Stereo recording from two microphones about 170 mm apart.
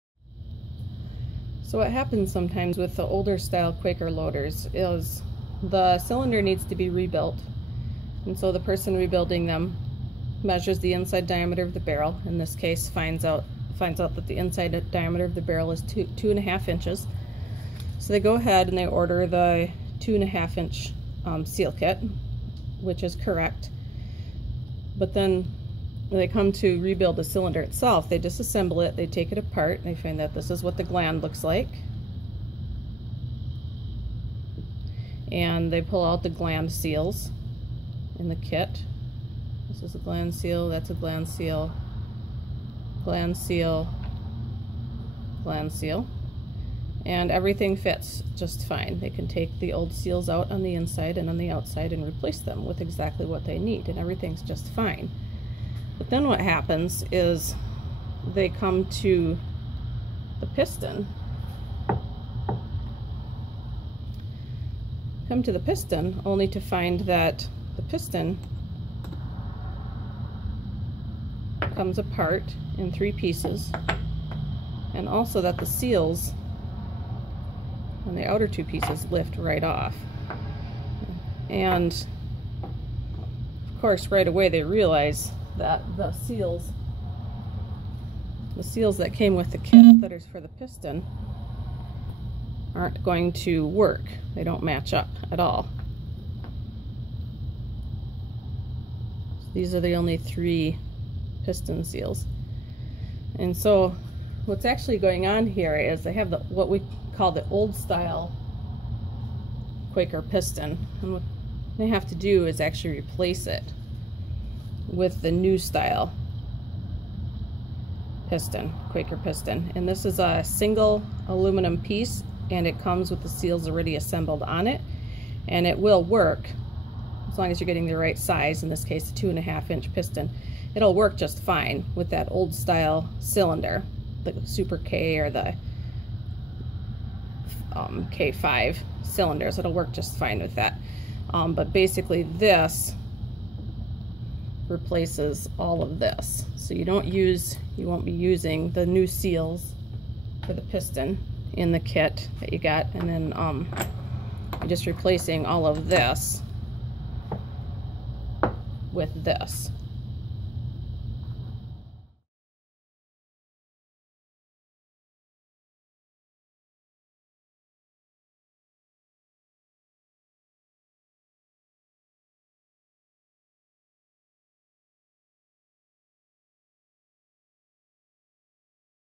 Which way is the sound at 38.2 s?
45° right (ahead or behind).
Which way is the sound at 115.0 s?
45° right (ahead or behind).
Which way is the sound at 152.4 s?
60° right (ahead or behind).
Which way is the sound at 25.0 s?
45° right (ahead or behind).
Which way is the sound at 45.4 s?
45° right (ahead or behind).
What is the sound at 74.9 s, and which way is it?
Speech, 45° right (ahead or behind).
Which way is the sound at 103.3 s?
45° right (ahead or behind).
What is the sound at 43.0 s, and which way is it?
Speech, 40° right (ahead or behind).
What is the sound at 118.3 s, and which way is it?
Speech, 40° right (ahead or behind).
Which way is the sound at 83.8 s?
40° right (ahead or behind).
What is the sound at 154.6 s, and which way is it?
Speech, 45° right (ahead or behind).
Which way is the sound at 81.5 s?
40° right (ahead or behind).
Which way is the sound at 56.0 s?
50° right (ahead or behind).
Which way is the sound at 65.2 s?
50° right (ahead or behind).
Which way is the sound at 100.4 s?
45° right (ahead or behind).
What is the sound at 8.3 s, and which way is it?
Speech, 45° right (ahead or behind).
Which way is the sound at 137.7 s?
50° right (ahead or behind).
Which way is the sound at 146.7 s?
55° right (ahead or behind).